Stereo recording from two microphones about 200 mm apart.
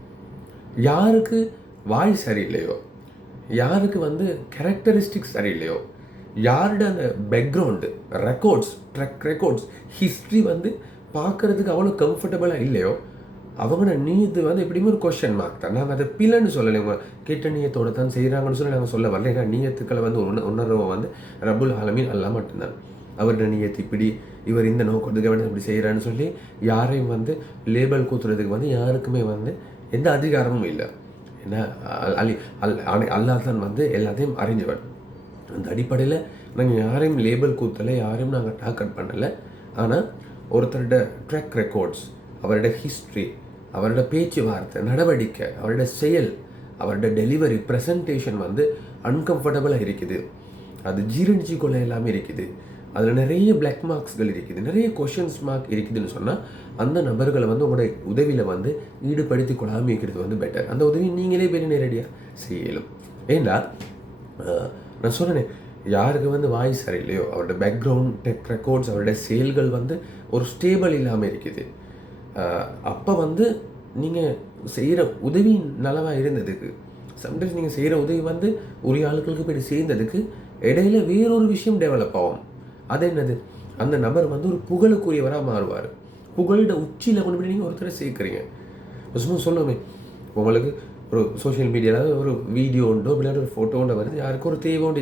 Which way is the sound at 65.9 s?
5° left (ahead or behind).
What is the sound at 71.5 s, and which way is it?
Speech, 5° left (ahead or behind).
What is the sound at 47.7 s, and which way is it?
Speech, 10° left (ahead or behind).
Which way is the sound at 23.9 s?
10° left (ahead or behind).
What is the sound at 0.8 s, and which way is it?
Speech, 10° left (ahead or behind).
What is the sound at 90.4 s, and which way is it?
Speech, 5° left (ahead or behind).